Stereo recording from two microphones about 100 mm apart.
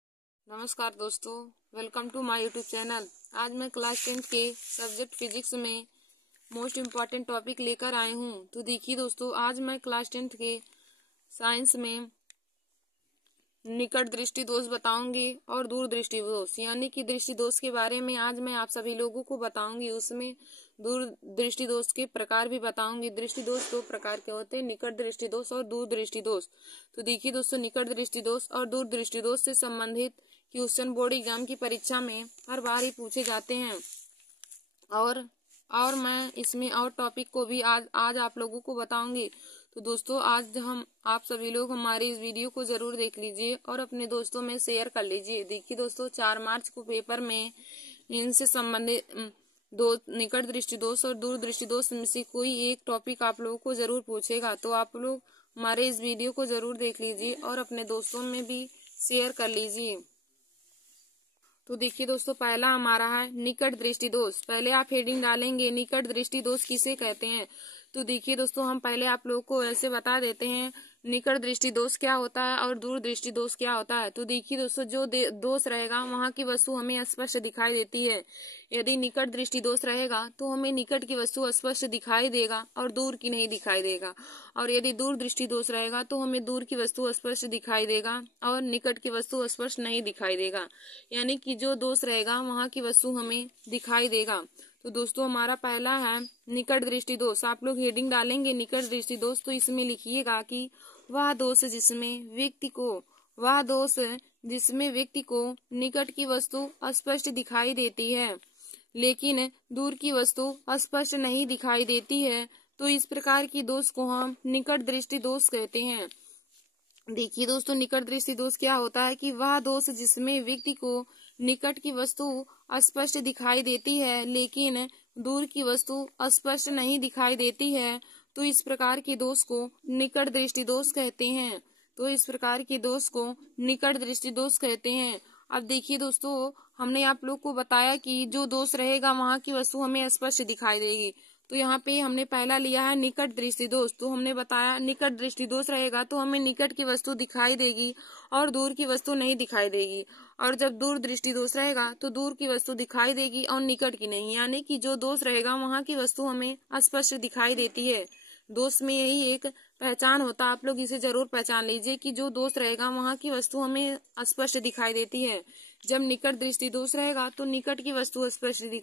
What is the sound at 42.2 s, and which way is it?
Speech, 40° left (ahead or behind).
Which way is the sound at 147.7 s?
35° left (ahead or behind).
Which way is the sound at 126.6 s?
35° left (ahead or behind).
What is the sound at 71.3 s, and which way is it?
A woman's voice, 15° left (ahead or behind).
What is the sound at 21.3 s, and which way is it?
Speech, 40° left (ahead or behind).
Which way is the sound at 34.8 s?
40° left (ahead or behind).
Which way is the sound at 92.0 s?
35° left (ahead or behind).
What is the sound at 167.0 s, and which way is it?
Speech, 25° left (ahead or behind).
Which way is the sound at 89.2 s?
10° left (ahead or behind).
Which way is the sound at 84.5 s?
30° left (ahead or behind).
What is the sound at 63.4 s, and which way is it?
A woman's voice, 30° left (ahead or behind).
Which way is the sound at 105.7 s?
35° left (ahead or behind).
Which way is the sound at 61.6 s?
20° left (ahead or behind).